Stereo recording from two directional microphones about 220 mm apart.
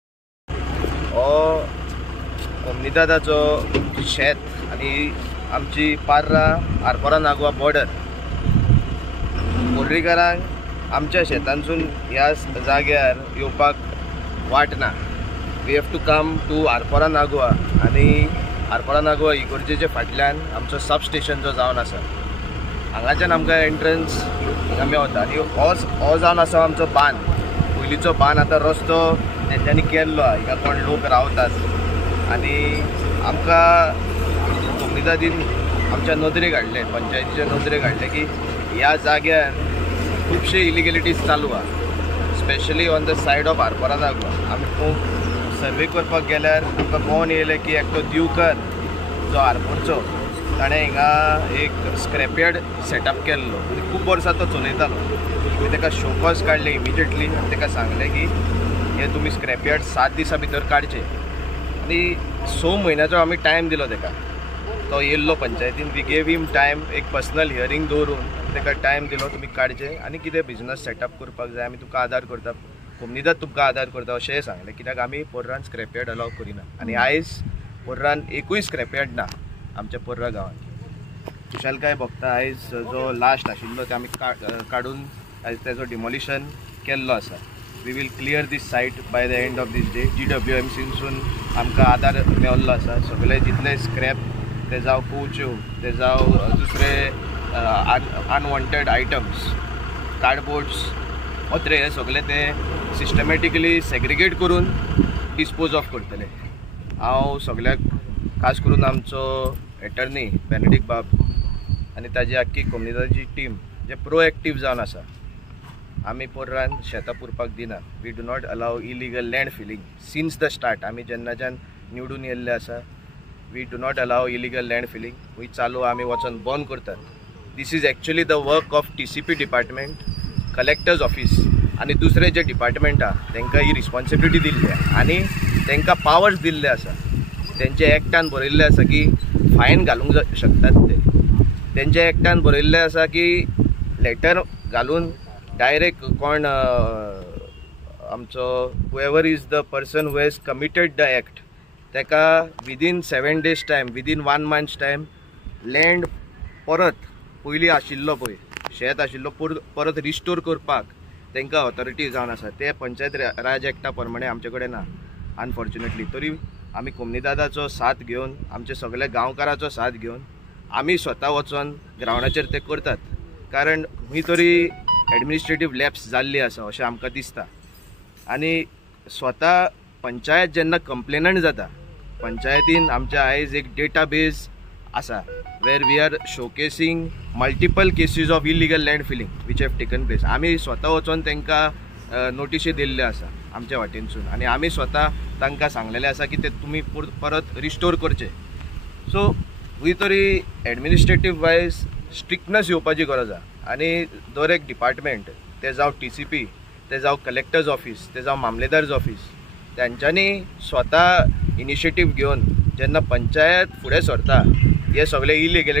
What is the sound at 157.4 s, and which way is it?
Speech, 10° left (ahead or behind).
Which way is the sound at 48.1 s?
5° left (ahead or behind).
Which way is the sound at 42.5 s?
Centre (ahead or behind).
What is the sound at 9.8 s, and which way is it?
Speech, 5° left (ahead or behind).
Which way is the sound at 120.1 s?
Centre (ahead or behind).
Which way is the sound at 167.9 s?
5° left (ahead or behind).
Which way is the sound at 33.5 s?
5° left (ahead or behind).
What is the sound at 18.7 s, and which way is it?
Speech, 5° left (ahead or behind).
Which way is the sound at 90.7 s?
40° left (ahead or behind).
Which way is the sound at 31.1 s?
Centre (ahead or behind).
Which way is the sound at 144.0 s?
5° left (ahead or behind).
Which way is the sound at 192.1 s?
5° left (ahead or behind).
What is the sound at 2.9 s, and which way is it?
Speech, 5° left (ahead or behind).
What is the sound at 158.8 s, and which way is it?
Speech, centre (ahead or behind).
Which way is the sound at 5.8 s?
5° left (ahead or behind).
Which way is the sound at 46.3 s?
5° left (ahead or behind).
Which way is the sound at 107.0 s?
5° left (ahead or behind).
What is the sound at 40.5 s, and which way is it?
Speech, 5° left (ahead or behind).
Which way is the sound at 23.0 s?
5° left (ahead or behind).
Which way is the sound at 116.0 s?
5° left (ahead or behind).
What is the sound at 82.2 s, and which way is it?
Speech, 25° left (ahead or behind).